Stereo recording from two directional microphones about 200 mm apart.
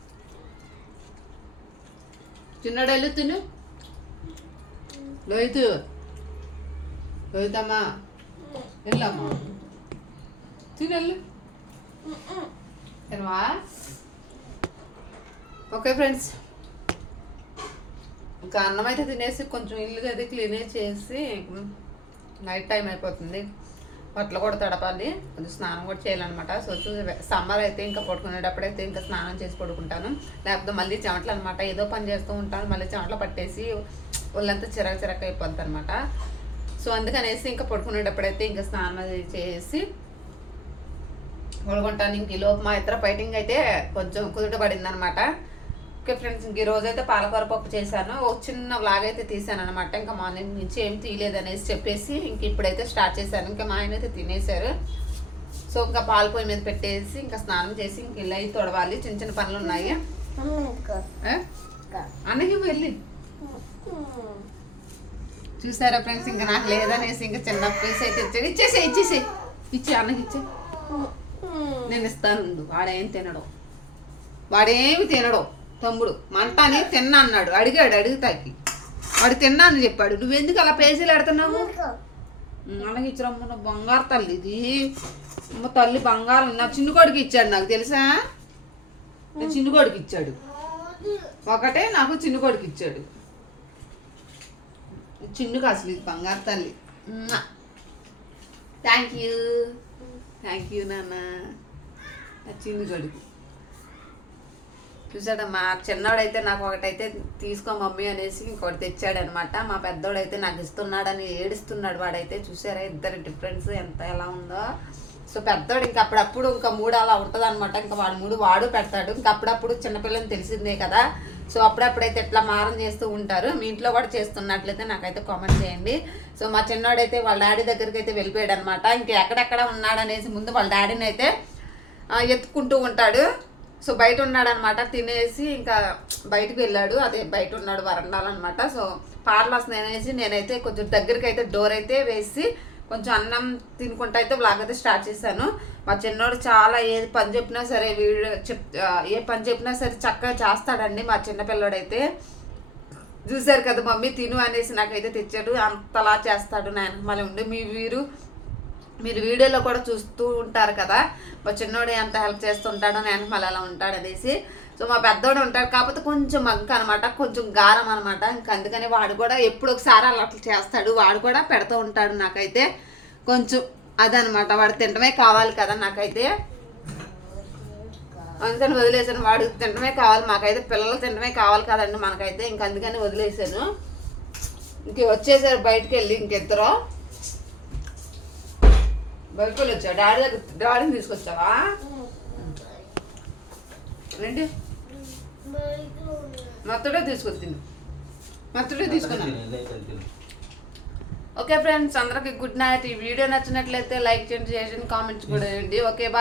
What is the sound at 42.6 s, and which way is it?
A woman's voice, 5° left (ahead or behind).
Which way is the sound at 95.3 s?
40° left (ahead or behind).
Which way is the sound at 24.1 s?
10° left (ahead or behind).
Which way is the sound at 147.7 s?
10° left (ahead or behind).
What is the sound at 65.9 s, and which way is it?
A woman's voice, 10° right (ahead or behind).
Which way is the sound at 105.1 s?
5° right (ahead or behind).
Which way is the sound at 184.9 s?
25° left (ahead or behind).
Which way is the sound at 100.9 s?
45° left (ahead or behind).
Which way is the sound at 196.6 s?
5° left (ahead or behind).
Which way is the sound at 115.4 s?
10° left (ahead or behind).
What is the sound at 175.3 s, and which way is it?
Speech, centre (ahead or behind).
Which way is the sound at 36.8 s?
5° left (ahead or behind).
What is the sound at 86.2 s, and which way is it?
A woman's voice, 40° left (ahead or behind).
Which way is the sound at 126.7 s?
15° right (ahead or behind).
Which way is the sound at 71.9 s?
55° left (ahead or behind).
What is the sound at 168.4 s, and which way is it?
A woman's voice, 35° left (ahead or behind).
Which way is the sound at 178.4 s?
10° left (ahead or behind).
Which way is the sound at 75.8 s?
35° left (ahead or behind).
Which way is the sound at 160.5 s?
10° left (ahead or behind).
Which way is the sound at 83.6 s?
50° left (ahead or behind).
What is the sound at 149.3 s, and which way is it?
A woman's voice, 5° left (ahead or behind).